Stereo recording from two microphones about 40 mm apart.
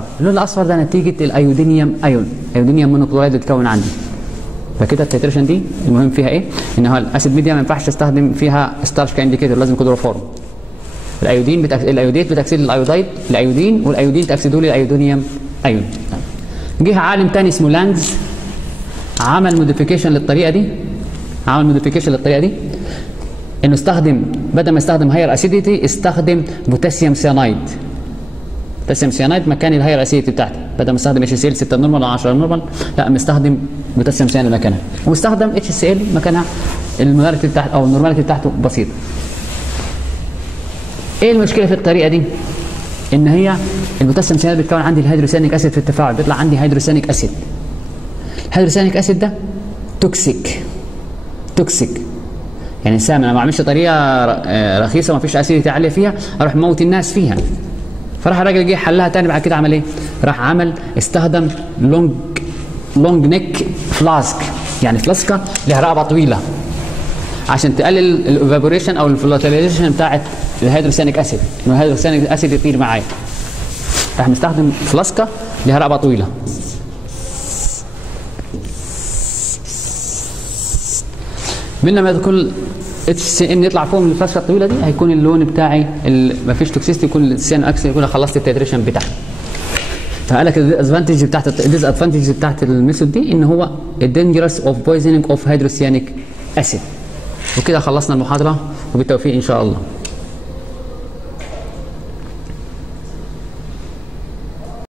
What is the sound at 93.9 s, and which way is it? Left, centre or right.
Speech, right.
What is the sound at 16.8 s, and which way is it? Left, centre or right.
Speech, centre.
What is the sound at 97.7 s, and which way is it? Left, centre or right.
Speech, centre.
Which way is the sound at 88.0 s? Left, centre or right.
Centre.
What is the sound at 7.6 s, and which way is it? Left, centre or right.
Speech, right.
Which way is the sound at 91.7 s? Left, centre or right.
Centre.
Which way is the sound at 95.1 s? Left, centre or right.
Centre.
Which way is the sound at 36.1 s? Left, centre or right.
Centre.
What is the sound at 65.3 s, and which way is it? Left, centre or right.
A man's voice, centre.